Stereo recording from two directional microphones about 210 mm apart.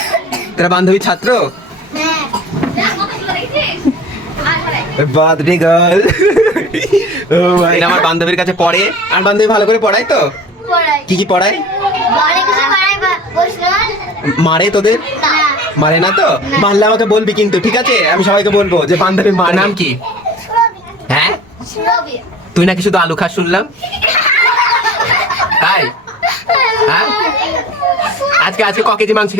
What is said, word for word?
तेरा बांधवी छात्र birthday girl ও ভাই আমার বান্ধবীর কাছে পড়ে আর বান্ধবী ভালো করে পড়ায় তো কি কি পড়ায় মারে তোদের মারে না তো মারলে আমাকে বলবি কিন্তু ঠিক আছে আমি সবাইকে বলবো যে বান্ধবীর মার নাম কি হ্যাঁ তুই নাকি শুধু আলু খাস শুনলাম তাই হ্যাঁ আজকে আজকে ক কেজি মাংস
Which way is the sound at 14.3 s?
25° left (ahead or behind).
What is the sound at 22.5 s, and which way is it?
Speech, centre (ahead or behind).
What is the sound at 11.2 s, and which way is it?
A man's voice, 20° left (ahead or behind).